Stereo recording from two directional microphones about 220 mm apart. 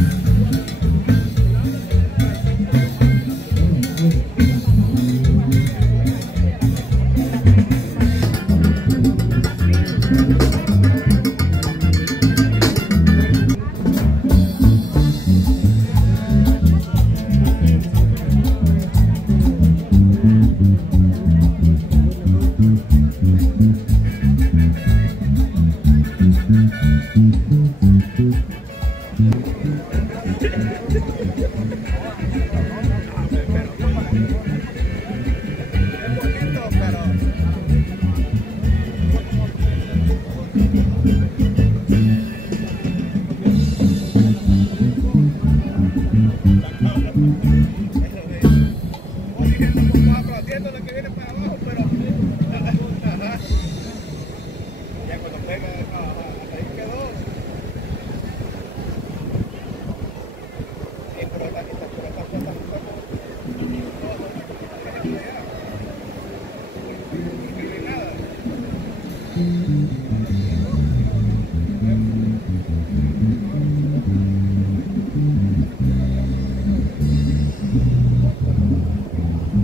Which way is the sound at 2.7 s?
50° left (ahead or behind).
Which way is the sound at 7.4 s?
50° left (ahead or behind).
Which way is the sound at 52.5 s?
50° left (ahead or behind).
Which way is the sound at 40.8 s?
35° right (ahead or behind).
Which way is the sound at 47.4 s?
10° left (ahead or behind).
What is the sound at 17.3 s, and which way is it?
Music, 35° left (ahead or behind).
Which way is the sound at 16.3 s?
20° left (ahead or behind).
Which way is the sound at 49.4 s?
40° left (ahead or behind).